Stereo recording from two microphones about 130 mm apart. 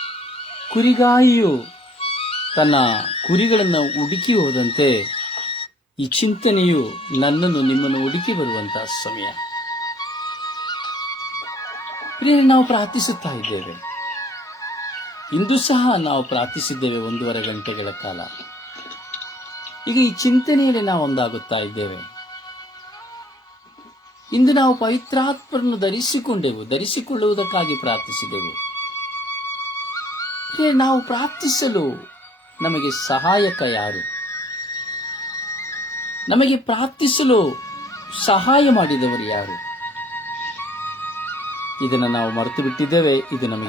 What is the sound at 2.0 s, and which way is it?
Speech, 45° left (ahead or behind).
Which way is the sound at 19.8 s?
30° left (ahead or behind).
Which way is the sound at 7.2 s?
40° left (ahead or behind).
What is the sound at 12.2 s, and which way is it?
A woman's voice, 45° left (ahead or behind).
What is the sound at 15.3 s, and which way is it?
A woman's voice, 40° left (ahead or behind).